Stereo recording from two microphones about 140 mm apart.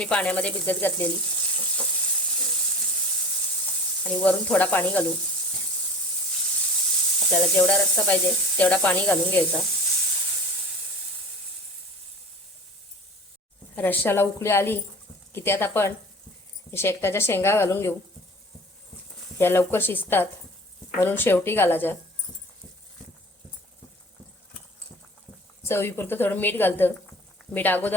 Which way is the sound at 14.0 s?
15° left (ahead or behind).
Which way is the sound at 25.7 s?
15° left (ahead or behind).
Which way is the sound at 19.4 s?
15° left (ahead or behind).